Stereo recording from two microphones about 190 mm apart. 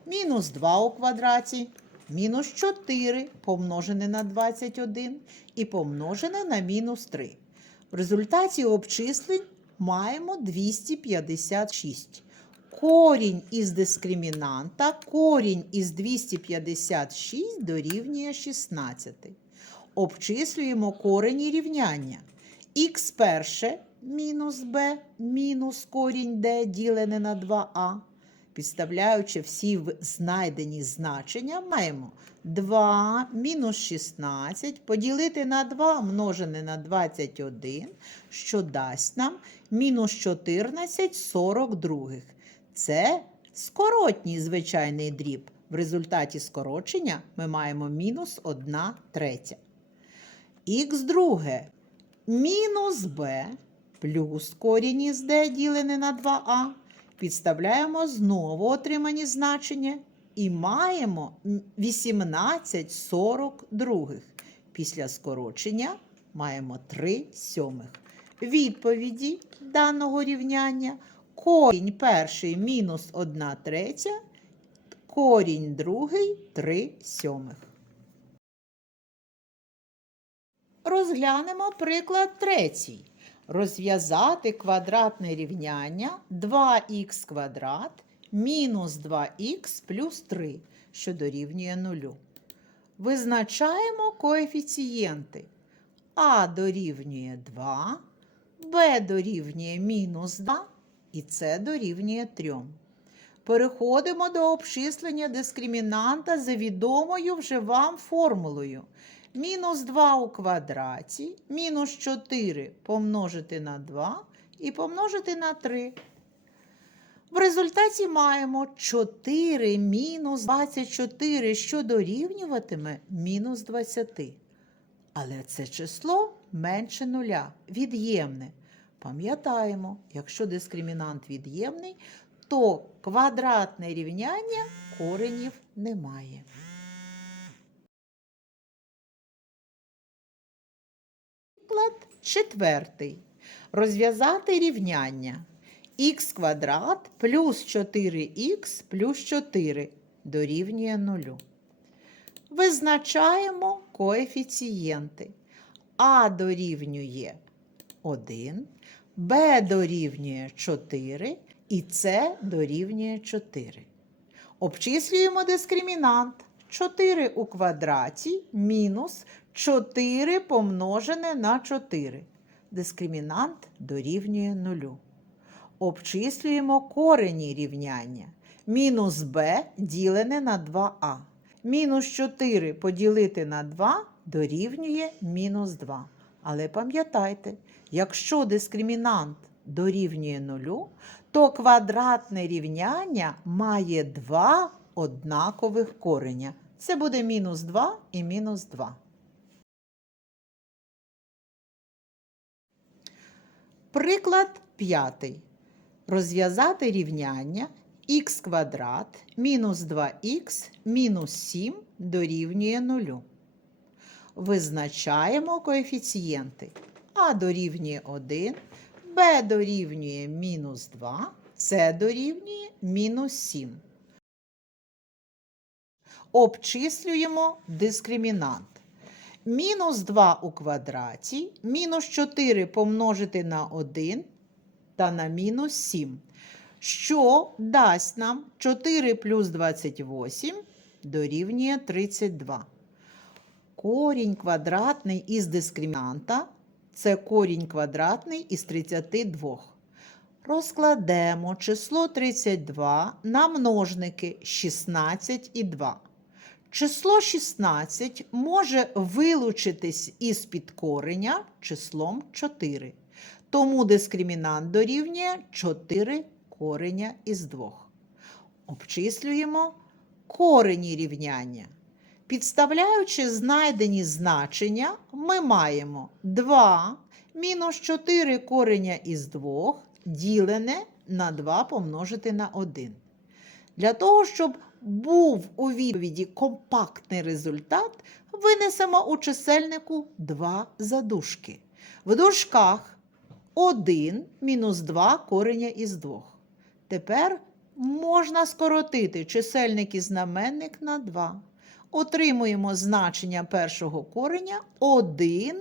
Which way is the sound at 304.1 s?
20° right (ahead or behind).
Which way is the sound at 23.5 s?
20° right (ahead or behind).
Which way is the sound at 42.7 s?
20° right (ahead or behind).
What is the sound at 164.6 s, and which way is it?
Speech, 20° right (ahead or behind).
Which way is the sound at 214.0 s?
20° right (ahead or behind).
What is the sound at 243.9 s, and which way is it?
Speech, 15° right (ahead or behind).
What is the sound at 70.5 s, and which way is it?
A woman's voice, 15° right (ahead or behind).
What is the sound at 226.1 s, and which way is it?
Speech, 15° right (ahead or behind).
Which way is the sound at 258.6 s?
15° right (ahead or behind).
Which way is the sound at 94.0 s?
20° right (ahead or behind).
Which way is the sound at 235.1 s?
15° right (ahead or behind).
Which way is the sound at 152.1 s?
20° right (ahead or behind).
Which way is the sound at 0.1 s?
20° right (ahead or behind).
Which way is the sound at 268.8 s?
20° right (ahead or behind).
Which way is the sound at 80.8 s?
20° right (ahead or behind).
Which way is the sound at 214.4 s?
20° right (ahead or behind).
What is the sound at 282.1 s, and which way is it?
A woman's voice, 20° right (ahead or behind).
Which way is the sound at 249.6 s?
15° right (ahead or behind).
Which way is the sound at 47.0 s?
20° right (ahead or behind).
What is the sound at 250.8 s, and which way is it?
Speech, 20° right (ahead or behind).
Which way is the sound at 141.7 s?
20° right (ahead or behind).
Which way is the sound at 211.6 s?
20° right (ahead or behind).